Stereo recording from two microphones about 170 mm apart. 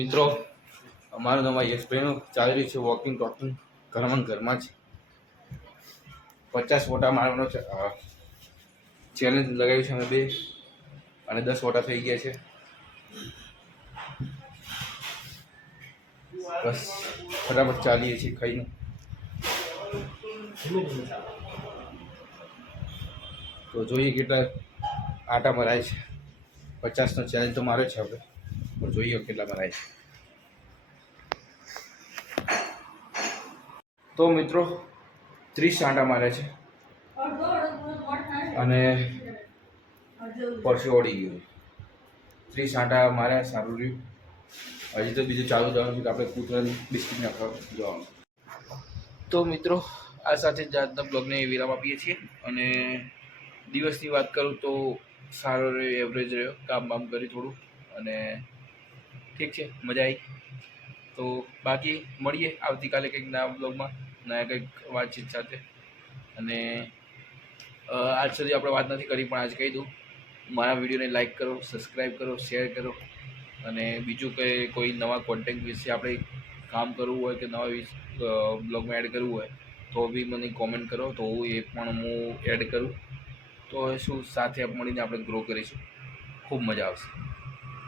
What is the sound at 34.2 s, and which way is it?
Speech, 10° left (ahead or behind).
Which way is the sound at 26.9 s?
25° left (ahead or behind).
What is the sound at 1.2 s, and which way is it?
A man's voice, 20° left (ahead or behind).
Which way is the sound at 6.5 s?
20° left (ahead or behind).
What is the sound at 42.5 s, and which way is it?
Speech, 15° left (ahead or behind).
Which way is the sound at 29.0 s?
20° left (ahead or behind).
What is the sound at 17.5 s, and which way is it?
A man's voice, 20° left (ahead or behind).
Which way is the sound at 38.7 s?
15° left (ahead or behind).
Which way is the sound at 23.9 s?
25° left (ahead or behind).